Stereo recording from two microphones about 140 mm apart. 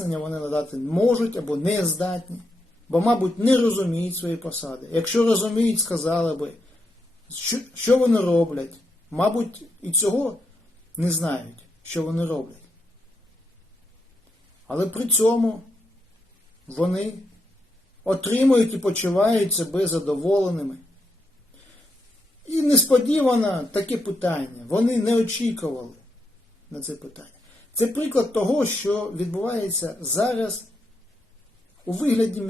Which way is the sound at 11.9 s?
10° left (ahead or behind).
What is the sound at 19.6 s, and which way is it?
Speech, centre (ahead or behind).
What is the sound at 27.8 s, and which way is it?
Speech, 10° left (ahead or behind).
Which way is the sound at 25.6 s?
15° right (ahead or behind).